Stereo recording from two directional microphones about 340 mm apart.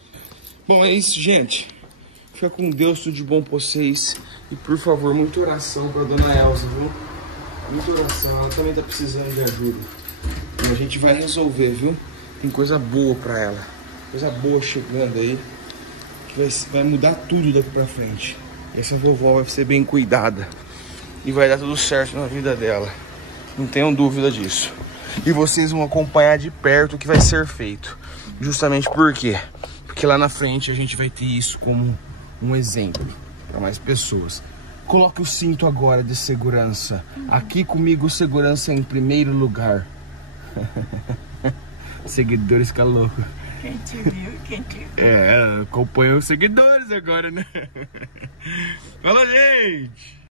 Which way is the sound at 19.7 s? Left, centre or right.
Centre.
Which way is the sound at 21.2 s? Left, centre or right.
Centre.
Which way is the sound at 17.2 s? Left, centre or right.
Right.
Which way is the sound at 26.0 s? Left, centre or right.
Centre.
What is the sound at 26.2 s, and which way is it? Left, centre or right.
A man's voice, centre.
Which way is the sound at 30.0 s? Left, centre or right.
Centre.